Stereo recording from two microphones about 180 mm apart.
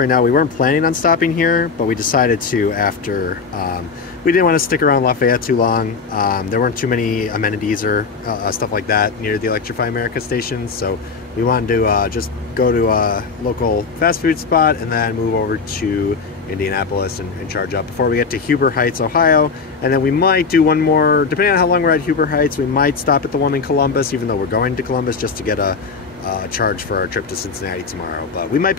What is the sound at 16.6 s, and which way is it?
Speech, 60° left (ahead or behind).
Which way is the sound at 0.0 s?
50° left (ahead or behind).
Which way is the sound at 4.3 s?
55° left (ahead or behind).